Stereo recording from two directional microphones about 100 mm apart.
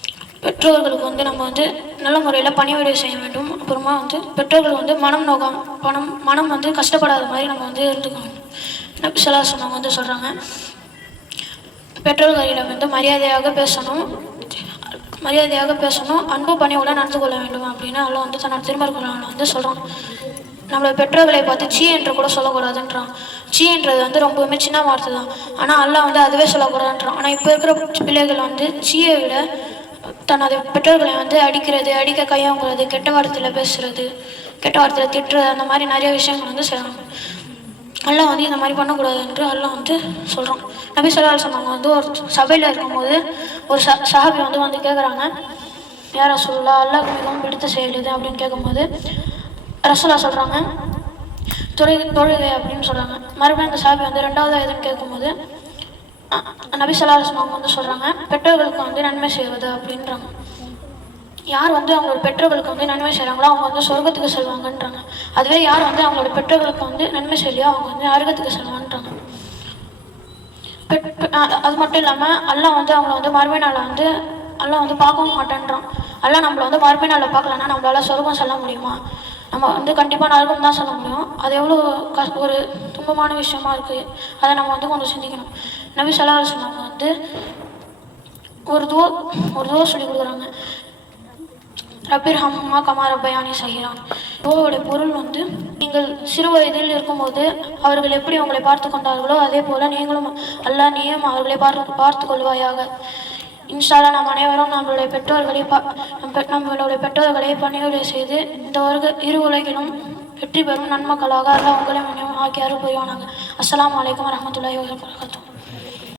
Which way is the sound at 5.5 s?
50° left (ahead or behind).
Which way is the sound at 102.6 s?
15° right (ahead or behind).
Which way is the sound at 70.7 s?
15° right (ahead or behind).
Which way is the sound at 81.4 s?
15° right (ahead or behind).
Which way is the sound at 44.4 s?
40° left (ahead or behind).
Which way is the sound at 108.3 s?
35° left (ahead or behind).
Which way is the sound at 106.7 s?
40° left (ahead or behind).